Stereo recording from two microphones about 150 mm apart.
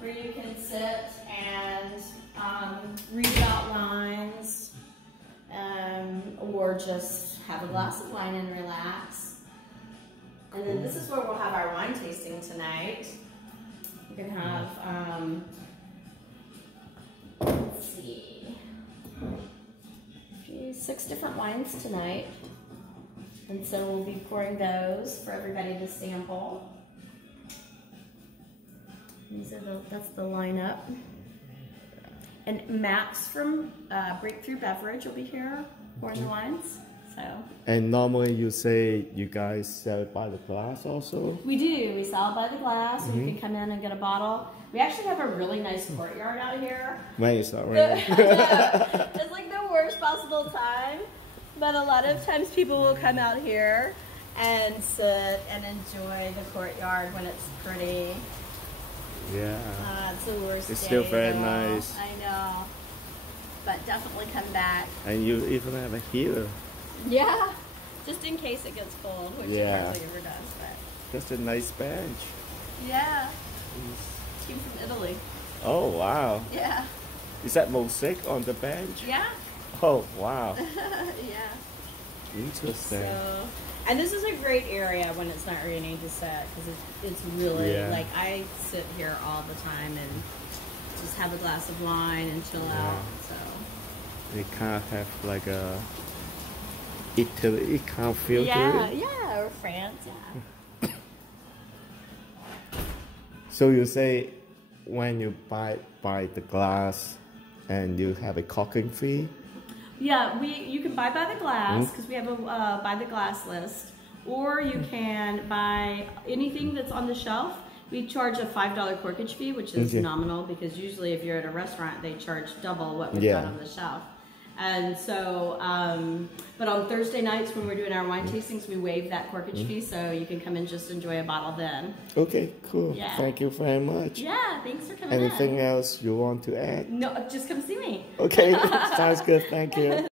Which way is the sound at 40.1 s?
40° left (ahead or behind).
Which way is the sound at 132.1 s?
40° left (ahead or behind).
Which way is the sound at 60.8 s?
Centre (ahead or behind).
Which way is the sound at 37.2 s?
50° left (ahead or behind).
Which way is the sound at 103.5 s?
20° left (ahead or behind).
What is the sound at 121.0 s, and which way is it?
Speech, 10° left (ahead or behind).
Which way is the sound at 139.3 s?
45° left (ahead or behind).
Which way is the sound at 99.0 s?
75° right (ahead or behind).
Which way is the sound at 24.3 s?
55° left (ahead or behind).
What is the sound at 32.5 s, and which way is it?
A woman's voice, 70° left (ahead or behind).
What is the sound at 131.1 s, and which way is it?
A woman's voice, centre (ahead or behind).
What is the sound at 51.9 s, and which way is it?
A woman's voice, 60° left (ahead or behind).